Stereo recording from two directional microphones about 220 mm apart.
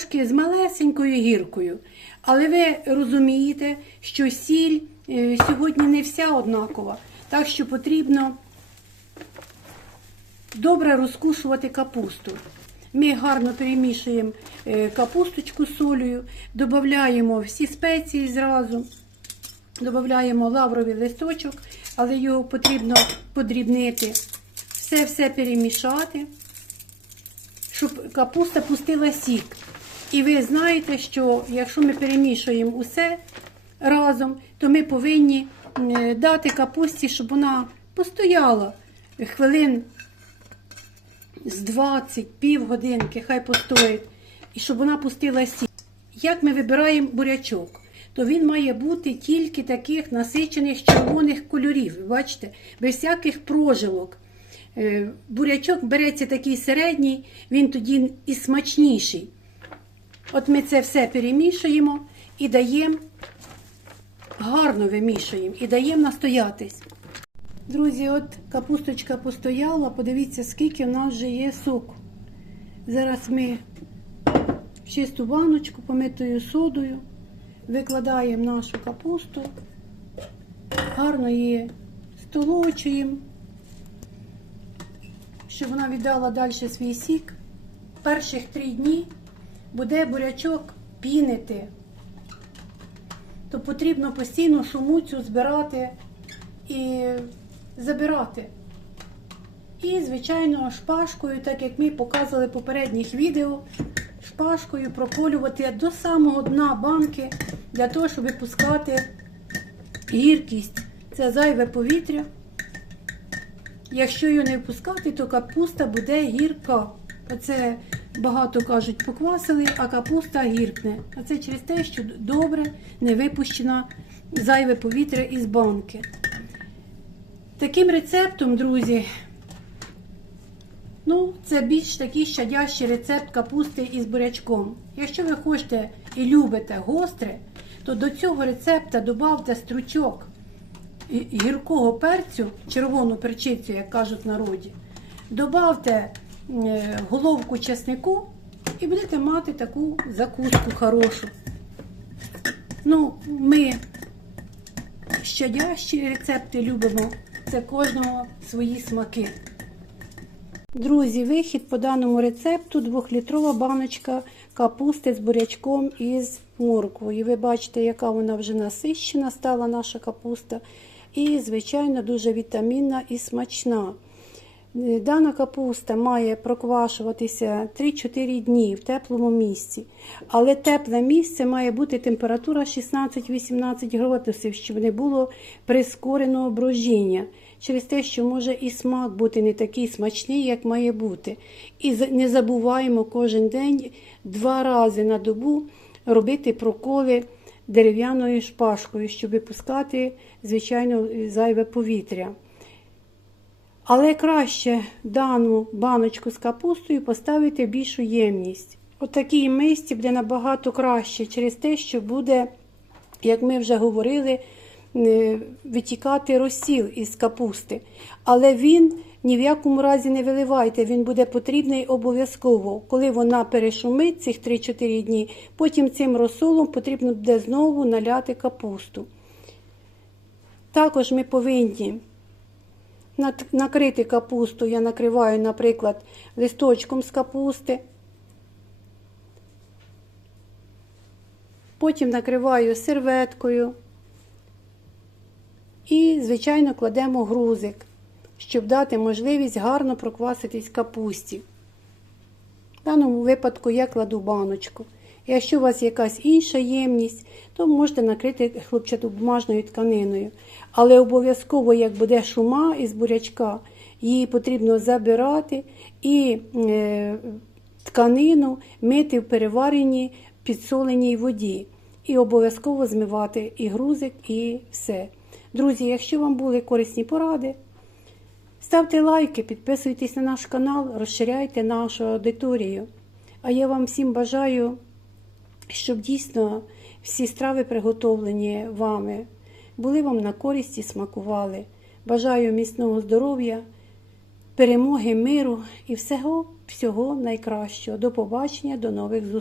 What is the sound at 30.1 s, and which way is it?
A woman's voice, 50° right (ahead or behind).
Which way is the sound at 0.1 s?
45° right (ahead or behind).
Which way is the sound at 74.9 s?
45° right (ahead or behind).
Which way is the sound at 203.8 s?
10° left (ahead or behind).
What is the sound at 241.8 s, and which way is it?
Speech, 5° right (ahead or behind).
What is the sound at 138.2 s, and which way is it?
A woman's voice, 55° right (ahead or behind).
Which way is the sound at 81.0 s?
50° right (ahead or behind).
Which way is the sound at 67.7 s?
50° right (ahead or behind).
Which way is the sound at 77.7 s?
50° right (ahead or behind).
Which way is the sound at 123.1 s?
55° right (ahead or behind).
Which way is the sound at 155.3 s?
55° right (ahead or behind).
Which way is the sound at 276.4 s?
10° left (ahead or behind).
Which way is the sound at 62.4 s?
45° right (ahead or behind).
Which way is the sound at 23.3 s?
45° right (ahead or behind).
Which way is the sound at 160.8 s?
5° left (ahead or behind).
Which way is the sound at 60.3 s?
45° right (ahead or behind).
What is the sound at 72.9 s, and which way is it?
Speech, 40° right (ahead or behind).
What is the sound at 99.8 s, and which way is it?
Speech, 55° right (ahead or behind).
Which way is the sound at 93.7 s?
55° right (ahead or behind).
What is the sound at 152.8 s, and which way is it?
Speech, 50° right (ahead or behind).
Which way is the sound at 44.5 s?
45° right (ahead or behind).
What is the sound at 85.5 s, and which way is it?
Speech, 50° right (ahead or behind).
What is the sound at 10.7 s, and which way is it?
Speech, 45° right (ahead or behind).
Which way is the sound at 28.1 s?
50° right (ahead or behind).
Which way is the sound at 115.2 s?
60° right (ahead or behind).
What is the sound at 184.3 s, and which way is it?
A woman's voice, 5° left (ahead or behind).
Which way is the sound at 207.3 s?
5° left (ahead or behind).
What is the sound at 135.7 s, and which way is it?
A woman's voice, 55° right (ahead or behind).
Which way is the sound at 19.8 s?
45° right (ahead or behind).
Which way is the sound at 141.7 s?
55° right (ahead or behind).